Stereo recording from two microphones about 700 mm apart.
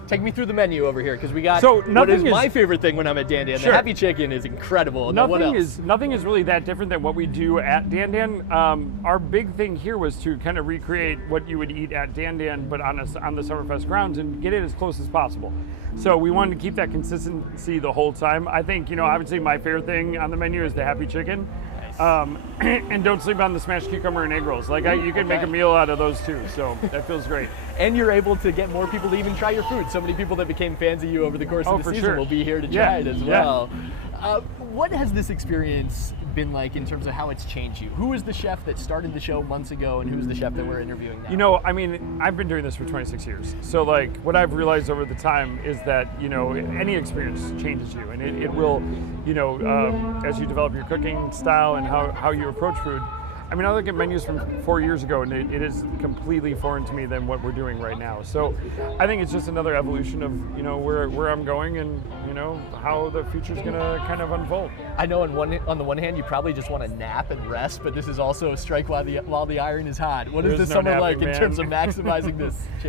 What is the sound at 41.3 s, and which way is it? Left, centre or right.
Speech, right.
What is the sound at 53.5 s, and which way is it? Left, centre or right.
Speech, right.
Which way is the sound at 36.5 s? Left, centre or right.
Left.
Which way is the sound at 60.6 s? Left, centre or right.
Right.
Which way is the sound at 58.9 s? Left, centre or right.
Right.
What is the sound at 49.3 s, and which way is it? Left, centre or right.
Speech, right.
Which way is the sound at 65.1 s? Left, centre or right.
Left.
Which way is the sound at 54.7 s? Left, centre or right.
Right.